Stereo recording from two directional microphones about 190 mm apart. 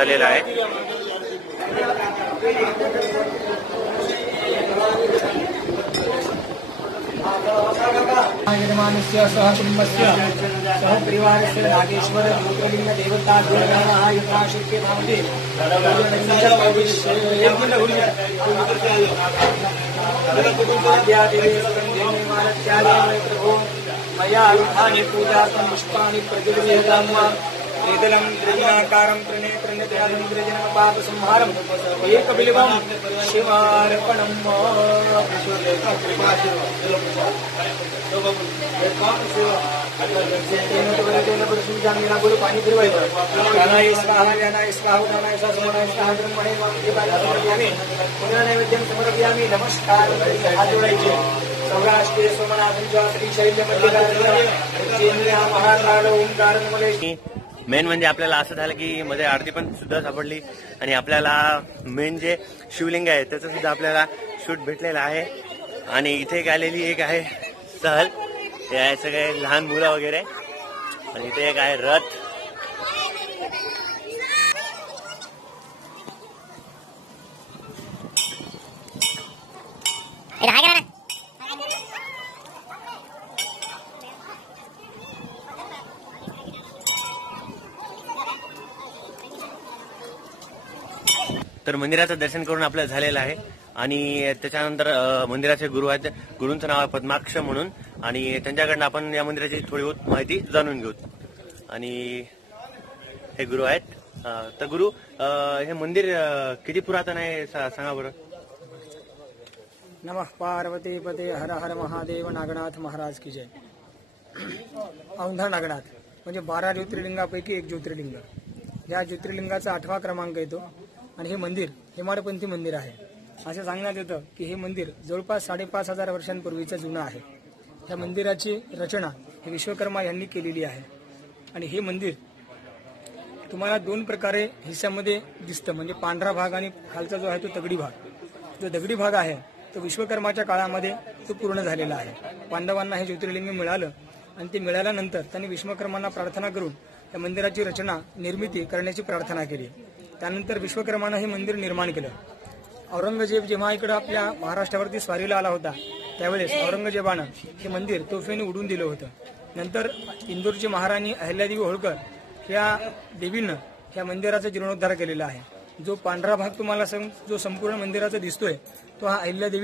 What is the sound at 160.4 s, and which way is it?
Speech, 10° left (ahead or behind).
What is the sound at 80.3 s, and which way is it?
Goat, 5° left (ahead or behind).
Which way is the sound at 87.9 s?
30° left (ahead or behind).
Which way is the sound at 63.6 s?
5° left (ahead or behind).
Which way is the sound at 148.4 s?
20° left (ahead or behind).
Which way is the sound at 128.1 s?
25° left (ahead or behind).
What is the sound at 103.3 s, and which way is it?
Speech, centre (ahead or behind).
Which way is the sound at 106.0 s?
Centre (ahead or behind).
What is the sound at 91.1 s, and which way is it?
Speech, 5° left (ahead or behind).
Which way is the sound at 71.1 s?
10° right (ahead or behind).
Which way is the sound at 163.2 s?
5° left (ahead or behind).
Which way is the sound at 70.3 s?
15° left (ahead or behind).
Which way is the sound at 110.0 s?
10° left (ahead or behind).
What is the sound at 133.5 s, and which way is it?
Speech, 15° left (ahead or behind).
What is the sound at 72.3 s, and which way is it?
Chatter, 30° left (ahead or behind).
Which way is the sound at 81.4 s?
35° right (ahead or behind).